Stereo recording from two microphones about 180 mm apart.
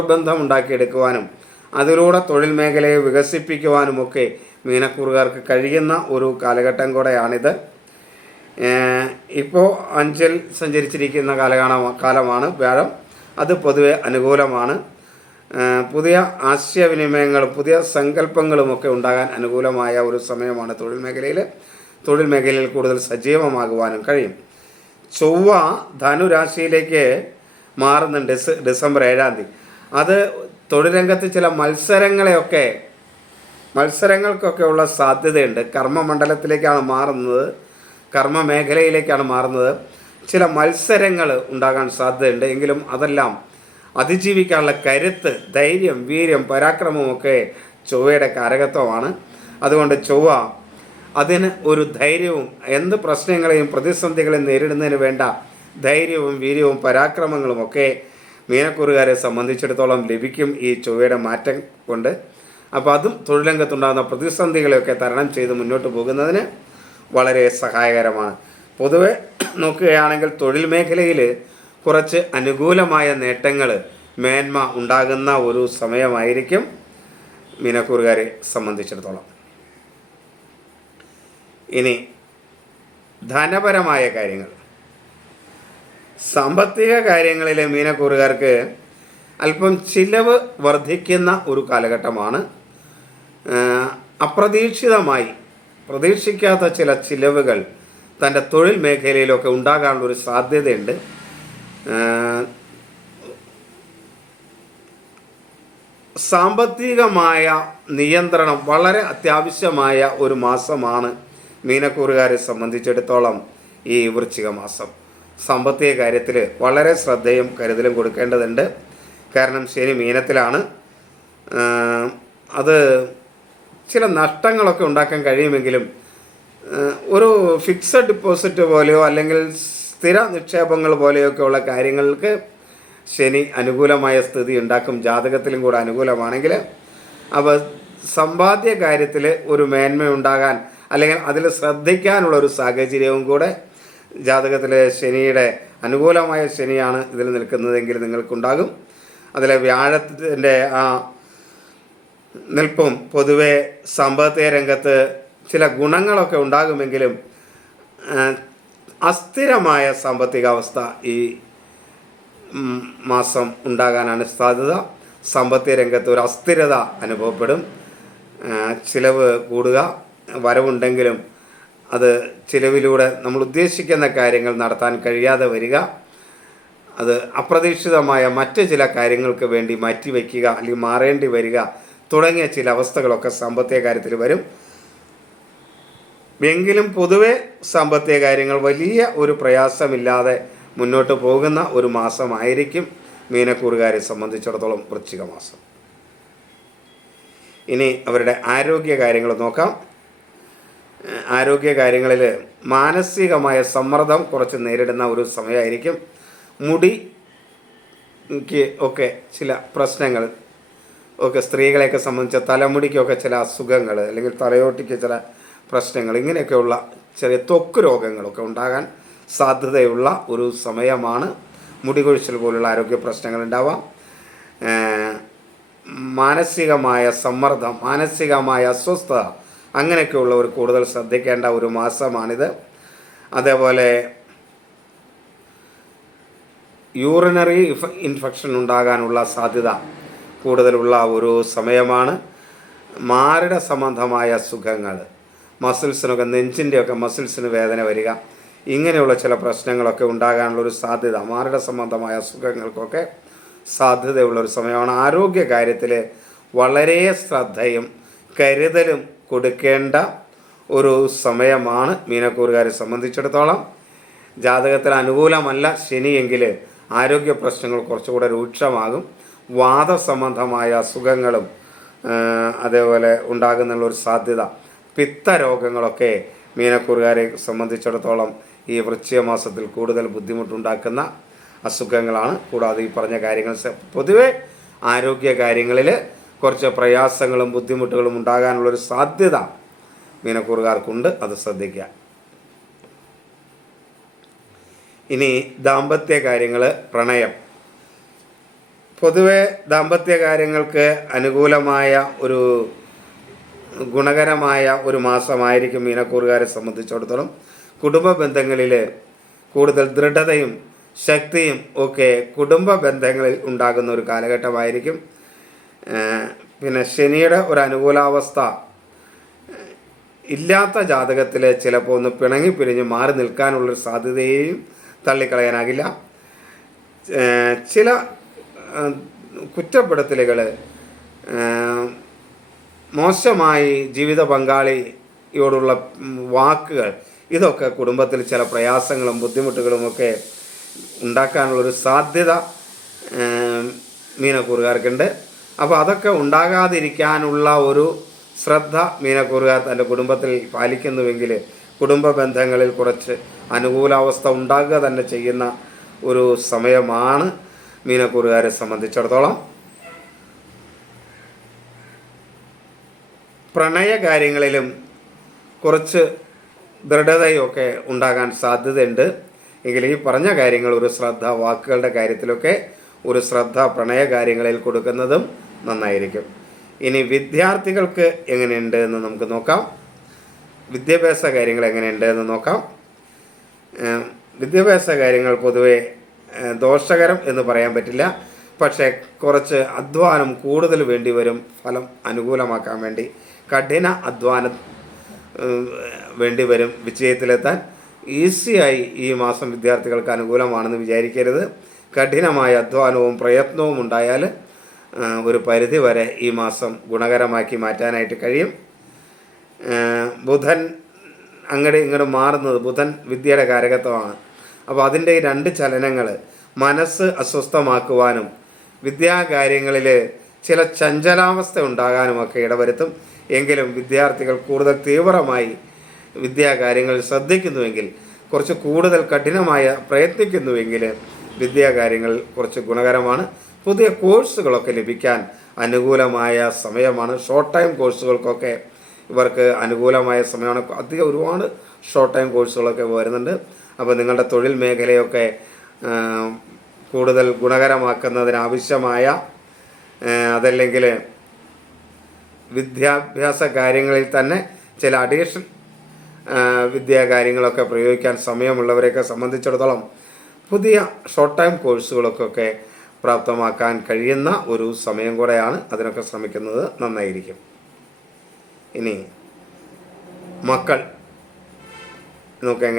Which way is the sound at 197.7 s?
5° right (ahead or behind).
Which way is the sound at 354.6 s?
5° right (ahead or behind).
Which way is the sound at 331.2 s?
10° right (ahead or behind).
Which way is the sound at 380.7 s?
5° right (ahead or behind).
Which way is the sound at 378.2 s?
5° right (ahead or behind).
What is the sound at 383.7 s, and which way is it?
Speech, 5° right (ahead or behind).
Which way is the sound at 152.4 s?
10° right (ahead or behind).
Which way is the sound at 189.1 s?
5° right (ahead or behind).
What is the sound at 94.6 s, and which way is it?
Speech, 5° right (ahead or behind).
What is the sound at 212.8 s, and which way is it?
A man's voice, 5° right (ahead or behind).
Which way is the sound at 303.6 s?
5° right (ahead or behind).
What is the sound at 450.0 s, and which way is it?
Speech, 5° right (ahead or behind).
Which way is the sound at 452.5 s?
5° right (ahead or behind).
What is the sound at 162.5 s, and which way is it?
A man's voice, 5° right (ahead or behind).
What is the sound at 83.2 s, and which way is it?
A man's voice, 5° right (ahead or behind).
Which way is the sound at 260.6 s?
5° right (ahead or behind).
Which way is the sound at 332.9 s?
5° right (ahead or behind).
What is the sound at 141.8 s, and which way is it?
A man's voice, 5° right (ahead or behind).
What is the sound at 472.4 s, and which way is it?
A man's voice, 5° right (ahead or behind).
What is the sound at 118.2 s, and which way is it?
A man's voice, 5° right (ahead or behind).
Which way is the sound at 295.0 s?
5° right (ahead or behind).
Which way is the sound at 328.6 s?
10° right (ahead or behind).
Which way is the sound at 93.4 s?
5° right (ahead or behind).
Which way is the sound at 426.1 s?
5° right (ahead or behind).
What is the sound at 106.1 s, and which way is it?
A man's voice, 5° right (ahead or behind).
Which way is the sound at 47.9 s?
10° right (ahead or behind).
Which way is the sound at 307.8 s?
5° right (ahead or behind).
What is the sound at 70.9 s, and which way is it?
A man's voice, 5° right (ahead or behind).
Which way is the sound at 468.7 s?
5° right (ahead or behind).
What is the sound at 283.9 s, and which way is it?
A man's voice, 5° right (ahead or behind).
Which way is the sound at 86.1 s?
10° right (ahead or behind).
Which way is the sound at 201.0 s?
5° right (ahead or behind).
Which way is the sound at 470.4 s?
5° right (ahead or behind).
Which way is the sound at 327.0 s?
5° right (ahead or behind).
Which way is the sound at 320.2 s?
5° right (ahead or behind).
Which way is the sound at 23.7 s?
5° right (ahead or behind).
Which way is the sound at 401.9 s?
5° right (ahead or behind).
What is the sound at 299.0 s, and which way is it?
Speech, 5° right (ahead or behind).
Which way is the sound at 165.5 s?
5° right (ahead or behind).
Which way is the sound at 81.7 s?
5° right (ahead or behind).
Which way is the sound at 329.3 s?
5° right (ahead or behind).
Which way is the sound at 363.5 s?
5° right (ahead or behind).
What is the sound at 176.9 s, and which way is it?
A man's voice, 5° right (ahead or behind).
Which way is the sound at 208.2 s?
5° right (ahead or behind).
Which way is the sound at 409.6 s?
5° right (ahead or behind).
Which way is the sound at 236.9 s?
10° right (ahead or behind).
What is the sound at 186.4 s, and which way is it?
A man's voice, 5° right (ahead or behind).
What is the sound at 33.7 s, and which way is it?
A man's voice, 10° right (ahead or behind).